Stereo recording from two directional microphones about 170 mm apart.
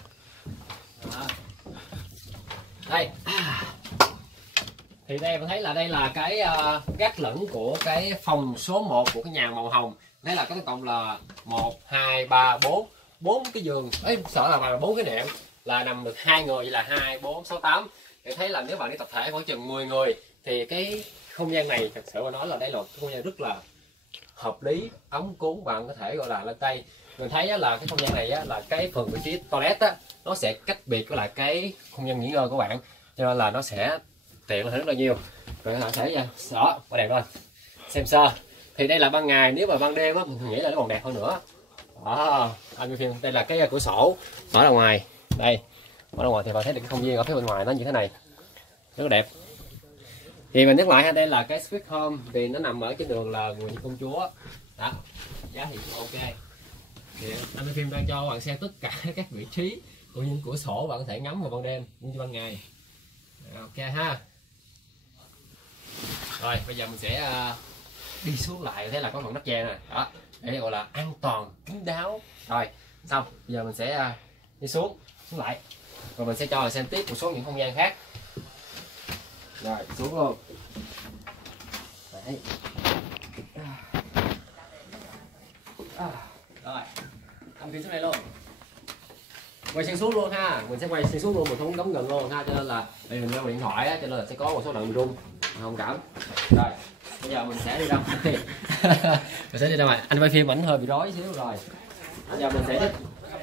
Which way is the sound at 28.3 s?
10° right (ahead or behind).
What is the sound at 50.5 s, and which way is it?
Speech, 55° left (ahead or behind).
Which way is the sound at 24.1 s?
10° right (ahead or behind).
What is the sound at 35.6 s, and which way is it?
Speech, 30° right (ahead or behind).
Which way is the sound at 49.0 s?
35° left (ahead or behind).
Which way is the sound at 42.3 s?
35° left (ahead or behind).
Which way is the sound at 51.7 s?
15° left (ahead or behind).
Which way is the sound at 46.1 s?
35° left (ahead or behind).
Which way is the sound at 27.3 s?
35° right (ahead or behind).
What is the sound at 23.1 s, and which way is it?
Speech, 50° right (ahead or behind).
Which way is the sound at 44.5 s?
65° left (ahead or behind).